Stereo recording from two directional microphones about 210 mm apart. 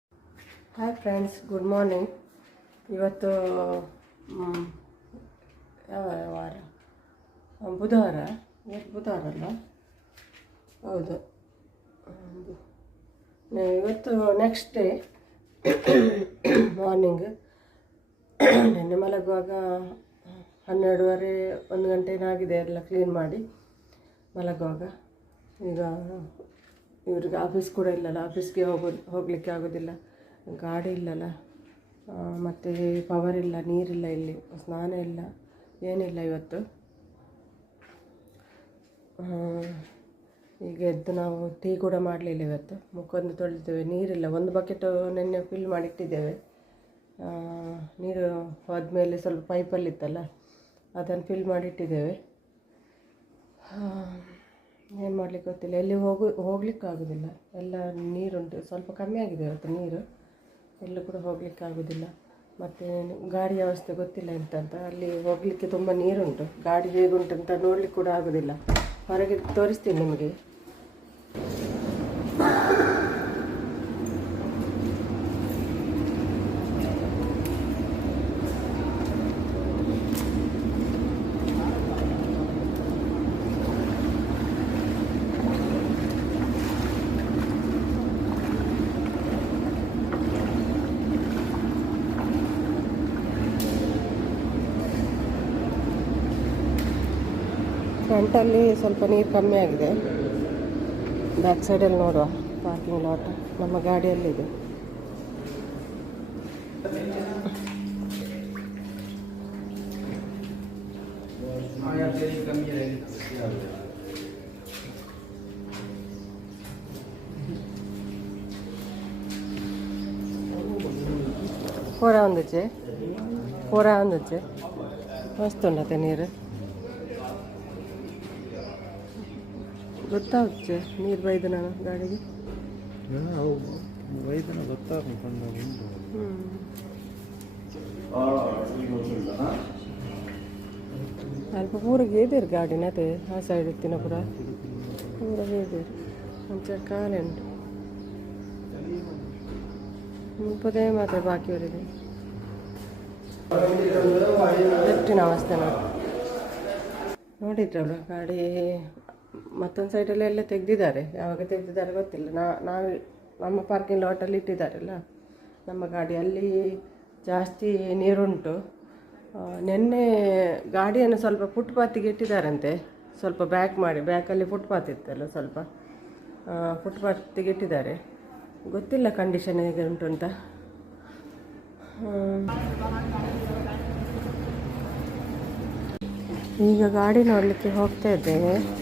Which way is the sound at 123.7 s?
5° left (ahead or behind).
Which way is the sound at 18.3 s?
10° left (ahead or behind).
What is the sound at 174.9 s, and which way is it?
Speech, 10° left (ahead or behind).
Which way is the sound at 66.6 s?
Centre (ahead or behind).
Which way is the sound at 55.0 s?
5° left (ahead or behind).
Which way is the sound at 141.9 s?
10° left (ahead or behind).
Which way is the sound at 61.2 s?
10° left (ahead or behind).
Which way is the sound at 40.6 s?
5° left (ahead or behind).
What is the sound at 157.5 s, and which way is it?
Speech, centre (ahead or behind).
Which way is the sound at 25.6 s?
20° left (ahead or behind).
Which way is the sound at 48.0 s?
5° left (ahead or behind).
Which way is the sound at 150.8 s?
5° left (ahead or behind).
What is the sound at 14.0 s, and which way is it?
Speech, centre (ahead or behind).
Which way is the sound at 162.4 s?
5° left (ahead or behind).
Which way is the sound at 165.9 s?
5° left (ahead or behind).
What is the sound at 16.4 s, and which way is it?
Speech, 5° right (ahead or behind).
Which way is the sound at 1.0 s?
15° left (ahead or behind).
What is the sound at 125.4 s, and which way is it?
A woman's voice, centre (ahead or behind).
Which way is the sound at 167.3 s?
5° left (ahead or behind).